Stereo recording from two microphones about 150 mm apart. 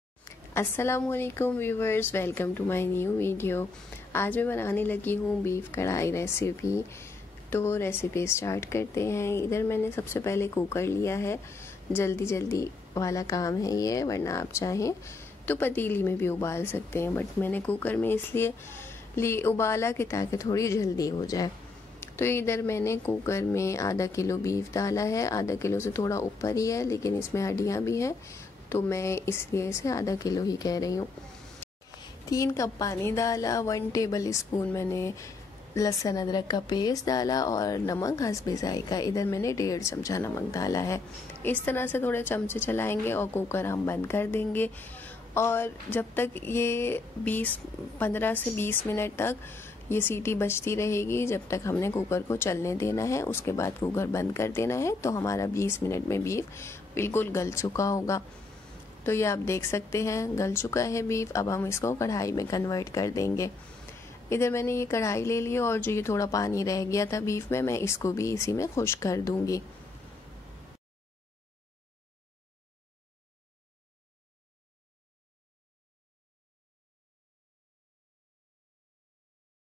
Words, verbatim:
अस्सलामुअलैकुम viewers, welcome to my new video. आज मैं बनाने लगी हूँ बीफ कढ़ाई रेसिपी। तो रेसिपी स्टार्ट करते हैं। इधर मैंने सबसे पहले कुकर लिया है। जल्दी जल्दी वाला काम है ये, वरना आप चाहें तो पतीली में भी उबाल सकते हैं, बट मैंने कुकर में इसलिए ली उबाला कि ताकि थोड़ी जल्दी हो जाए। तो इधर मैंने कुकर में आधा किलो बीफ डाला है। आधा किलो से थोड़ा ऊपर ही है, लेकिन इसमें हड्डियाँ भी हैं, तो मैं इसलिए इसे आधा किलो ही कह रही हूँ। तीन कप पानी डाला, वन टेबल स्पून मैंने लहसुन अदरक का पेस्ट डाला और नमक हस्बे जायका। इधर मैंने डेढ़ चमचा नमक डाला है। इस तरह से थोड़े चमचे चलाएंगे और कुकर हम बंद कर देंगे। और जब तक ये बीस पंद्रह से बीस मिनट तक ये सीटी बजती रहेगी, जब तक हमने कुकर को चलने देना है। उसके बाद कुकर बंद कर देना है। तो हमारा बीस मिनट में बीफ बिल्कुल गल चुका होगा। तो ये आप देख सकते हैं गल चुका है बीफ। अब हम इसको कढ़ाई में कन्वर्ट कर देंगे। इधर मैंने ये कढ़ाई ले ली और जो ये थोड़ा पानी रह गया था बीफ में, मैं इसको भी इसी में खुश्क कर दूंगी।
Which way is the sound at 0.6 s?
15° left (ahead or behind).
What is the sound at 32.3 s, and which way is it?
Speech, 20° left (ahead or behind).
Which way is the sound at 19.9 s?
20° left (ahead or behind).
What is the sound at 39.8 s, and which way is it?
Speech, 20° left (ahead or behind).